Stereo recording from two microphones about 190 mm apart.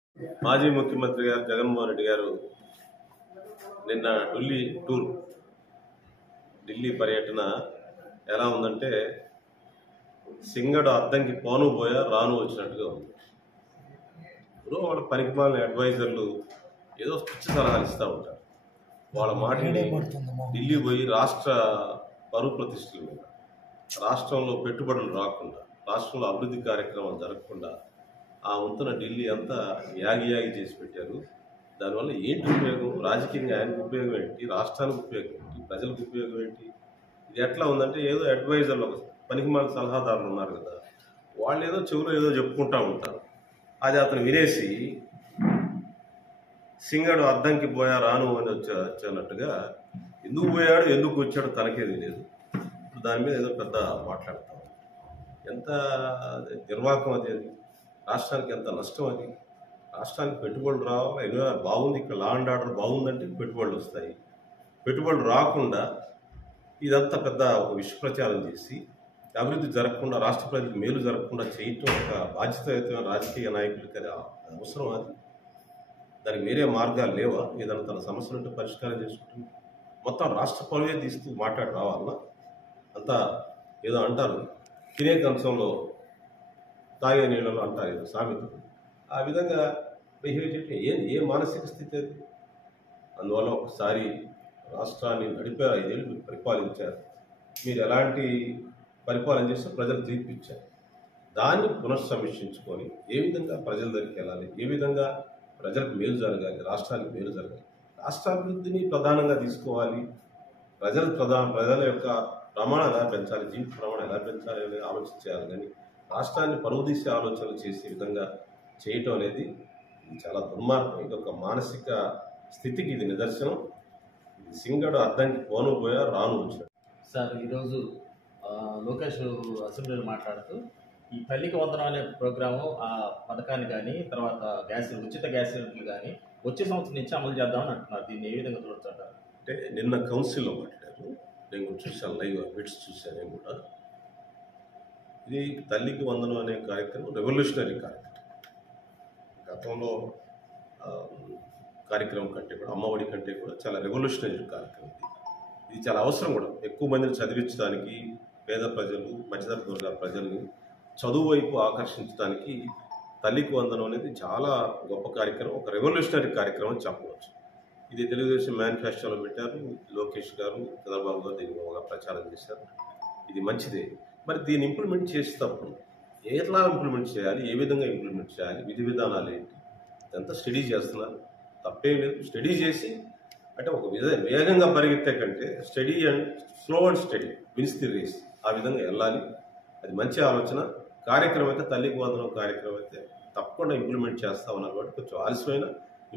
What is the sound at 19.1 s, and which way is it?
A man's voice, 5° right (ahead or behind).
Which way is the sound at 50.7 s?
15° right (ahead or behind).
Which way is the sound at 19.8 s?
25° right (ahead or behind).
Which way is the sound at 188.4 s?
10° right (ahead or behind).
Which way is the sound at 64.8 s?
5° right (ahead or behind).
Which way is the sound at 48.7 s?
10° right (ahead or behind).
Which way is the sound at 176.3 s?
5° right (ahead or behind).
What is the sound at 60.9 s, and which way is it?
A man's voice, 5° right (ahead or behind).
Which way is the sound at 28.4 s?
5° right (ahead or behind).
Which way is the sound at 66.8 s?
5° right (ahead or behind).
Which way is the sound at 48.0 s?
25° right (ahead or behind).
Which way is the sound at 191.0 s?
10° right (ahead or behind).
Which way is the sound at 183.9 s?
10° right (ahead or behind).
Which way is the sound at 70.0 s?
5° right (ahead or behind).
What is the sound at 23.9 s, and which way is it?
Speech, 5° right (ahead or behind).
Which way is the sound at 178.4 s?
10° right (ahead or behind).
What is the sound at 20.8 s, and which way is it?
A man's voice, 5° right (ahead or behind).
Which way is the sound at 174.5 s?
5° right (ahead or behind).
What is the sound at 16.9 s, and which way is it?
A man's voice, 5° right (ahead or behind).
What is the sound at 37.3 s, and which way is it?
Speech, 5° right (ahead or behind).